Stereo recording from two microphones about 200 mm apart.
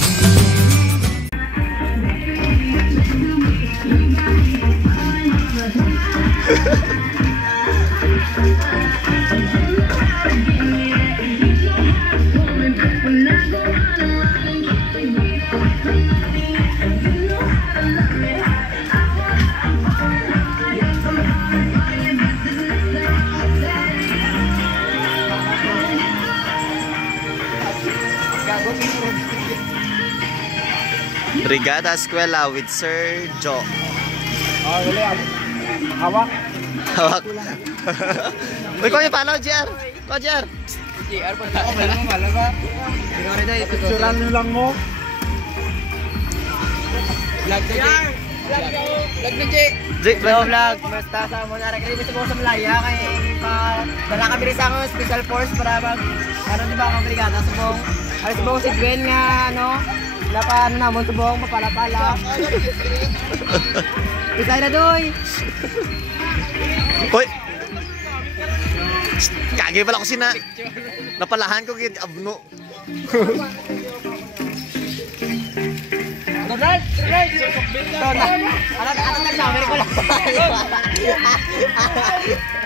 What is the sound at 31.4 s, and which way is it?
Speech, centre (ahead or behind).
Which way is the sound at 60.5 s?
20° right (ahead or behind).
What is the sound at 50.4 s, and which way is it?
Speech, 20° right (ahead or behind).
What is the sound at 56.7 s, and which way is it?
Speech, 20° right (ahead or behind).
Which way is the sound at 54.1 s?
10° right (ahead or behind).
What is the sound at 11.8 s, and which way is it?
Music, 45° right (ahead or behind).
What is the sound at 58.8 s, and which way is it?
Speech, 30° right (ahead or behind).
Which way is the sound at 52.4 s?
10° right (ahead or behind).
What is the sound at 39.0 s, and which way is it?
Speech, 20° right (ahead or behind).